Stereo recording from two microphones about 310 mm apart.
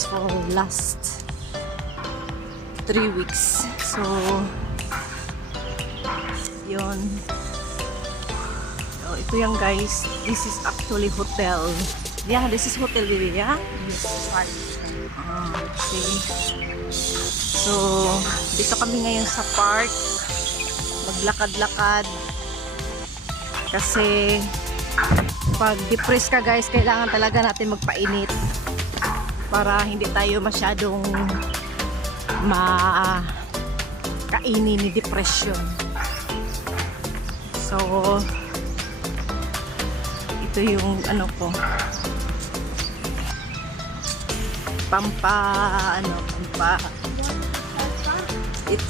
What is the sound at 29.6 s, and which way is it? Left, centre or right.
Speech, centre.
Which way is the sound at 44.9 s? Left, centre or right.
Centre.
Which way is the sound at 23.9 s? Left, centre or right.
Centre.